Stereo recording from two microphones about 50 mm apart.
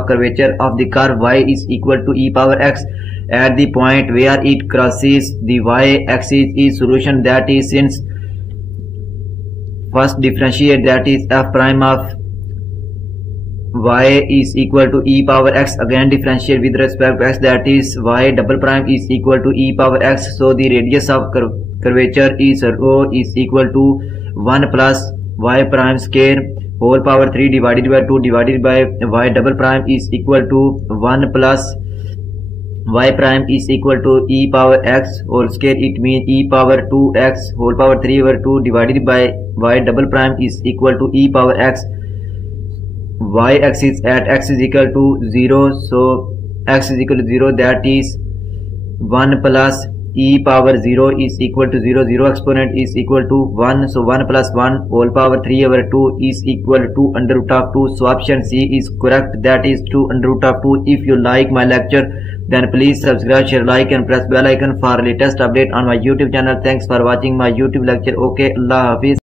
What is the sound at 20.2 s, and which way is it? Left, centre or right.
Speech, centre.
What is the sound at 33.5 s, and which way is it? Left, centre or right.
Speech, right.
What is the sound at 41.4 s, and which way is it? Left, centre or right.
Speech, centre.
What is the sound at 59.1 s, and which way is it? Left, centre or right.
Speech, centre.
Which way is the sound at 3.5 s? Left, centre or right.
Centre.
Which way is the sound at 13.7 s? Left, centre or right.
Centre.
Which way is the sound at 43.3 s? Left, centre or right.
Centre.